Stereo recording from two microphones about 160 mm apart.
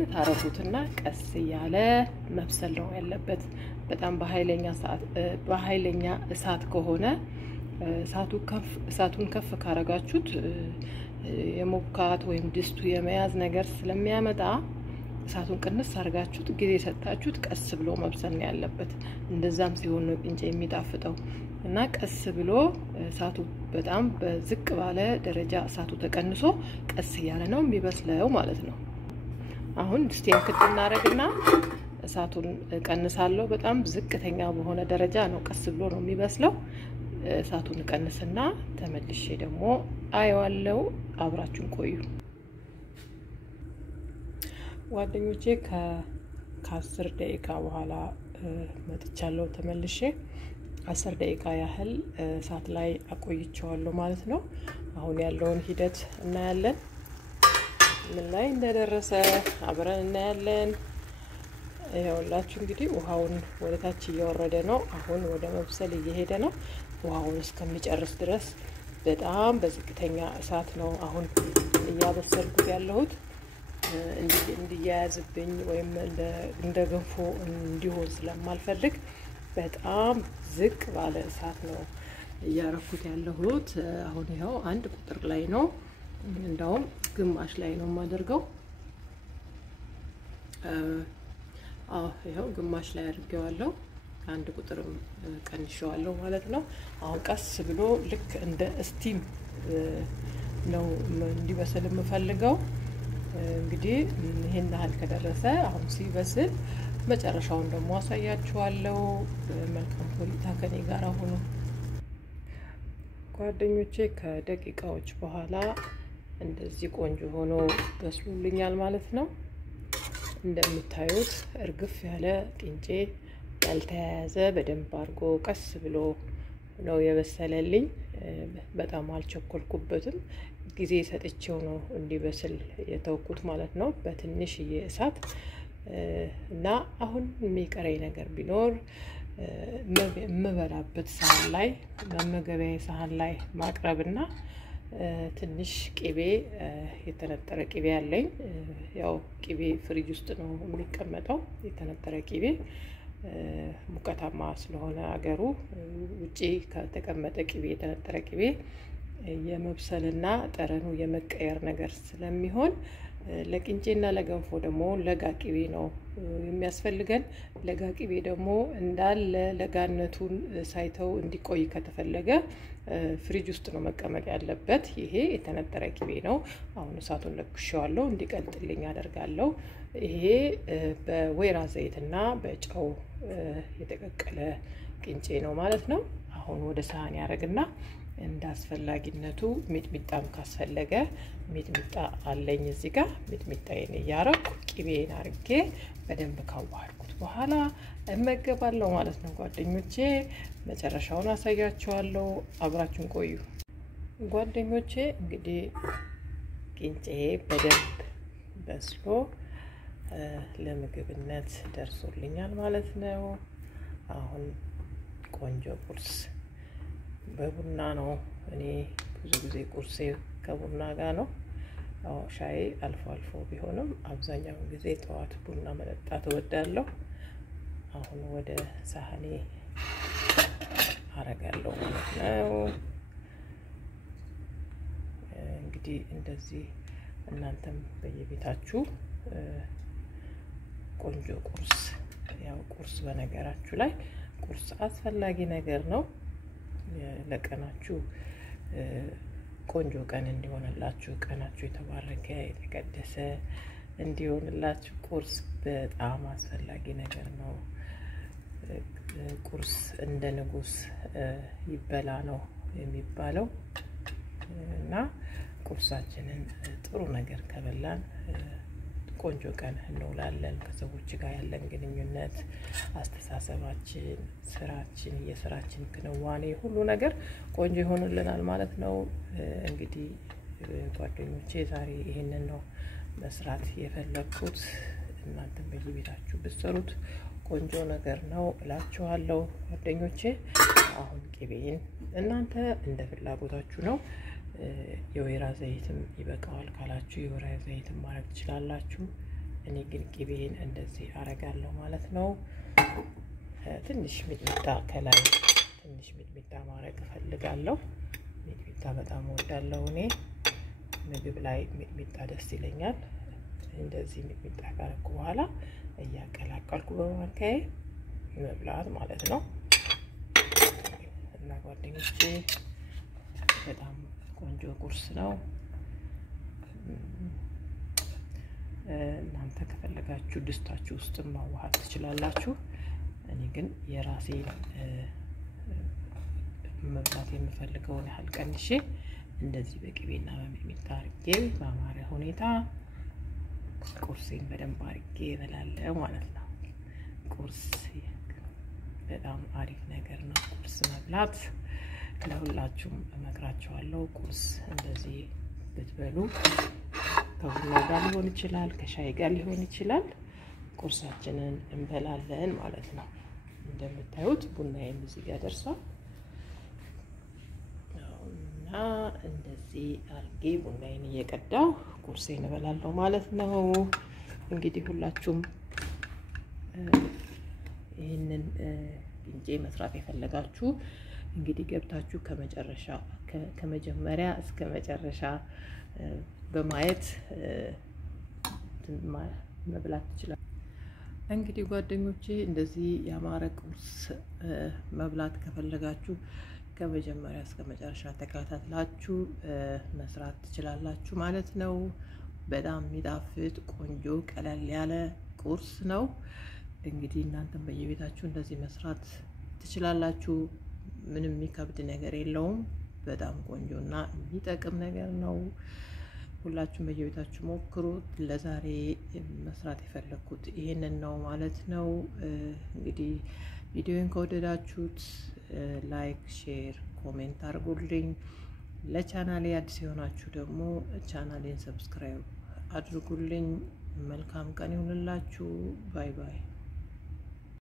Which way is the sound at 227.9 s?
5° left (ahead or behind).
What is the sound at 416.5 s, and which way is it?
Speech, centre (ahead or behind).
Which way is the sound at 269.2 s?
10° left (ahead or behind).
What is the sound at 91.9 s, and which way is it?
Speech, centre (ahead or behind).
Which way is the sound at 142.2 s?
5° right (ahead or behind).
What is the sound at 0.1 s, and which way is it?
Dishes, 5° left (ahead or behind).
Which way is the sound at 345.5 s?
10° left (ahead or behind).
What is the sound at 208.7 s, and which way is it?
Speech, centre (ahead or behind).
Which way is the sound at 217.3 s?
Centre (ahead or behind).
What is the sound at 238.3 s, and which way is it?
Speech, 5° left (ahead or behind).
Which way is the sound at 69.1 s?
5° left (ahead or behind).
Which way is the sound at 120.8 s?
Centre (ahead or behind).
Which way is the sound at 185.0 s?
Centre (ahead or behind).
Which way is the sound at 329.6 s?
5° left (ahead or behind).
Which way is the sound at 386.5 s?
Centre (ahead or behind).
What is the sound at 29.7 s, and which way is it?
Speech, 10° left (ahead or behind).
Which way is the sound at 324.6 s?
5° left (ahead or behind).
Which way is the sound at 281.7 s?
10° left (ahead or behind).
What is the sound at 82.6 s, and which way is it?
Speech, centre (ahead or behind).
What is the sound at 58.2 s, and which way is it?
Frying, 15° left (ahead or behind).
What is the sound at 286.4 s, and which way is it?
Speech, 10° left (ahead or behind).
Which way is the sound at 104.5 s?
5° left (ahead or behind).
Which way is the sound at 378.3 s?
5° right (ahead or behind).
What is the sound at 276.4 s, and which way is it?
Speech, 10° left (ahead or behind).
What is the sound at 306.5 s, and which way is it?
Speech, 5° left (ahead or behind).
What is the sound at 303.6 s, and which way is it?
Speech, 10° left (ahead or behind).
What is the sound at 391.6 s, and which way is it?
Speech, centre (ahead or behind).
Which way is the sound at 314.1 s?
5° left (ahead or behind).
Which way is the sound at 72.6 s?
10° left (ahead or behind).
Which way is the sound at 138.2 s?
Centre (ahead or behind).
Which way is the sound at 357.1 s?
5° left (ahead or behind).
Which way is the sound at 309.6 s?
20° left (ahead or behind).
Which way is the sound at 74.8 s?
5° left (ahead or behind).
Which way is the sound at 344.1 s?
5° left (ahead or behind).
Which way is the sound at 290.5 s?
25° left (ahead or behind).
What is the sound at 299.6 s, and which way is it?
Speech, 5° left (ahead or behind).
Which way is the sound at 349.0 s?
5° left (ahead or behind).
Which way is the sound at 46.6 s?
Centre (ahead or behind).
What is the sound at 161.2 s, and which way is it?
A woman's voice, 5° right (ahead or behind).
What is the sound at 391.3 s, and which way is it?
Speech, centre (ahead or behind).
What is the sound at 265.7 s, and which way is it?
Speech, 10° left (ahead or behind).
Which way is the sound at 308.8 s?
10° left (ahead or behind).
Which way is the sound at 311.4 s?
5° left (ahead or behind).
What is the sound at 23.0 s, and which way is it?
Speech, 10° left (ahead or behind).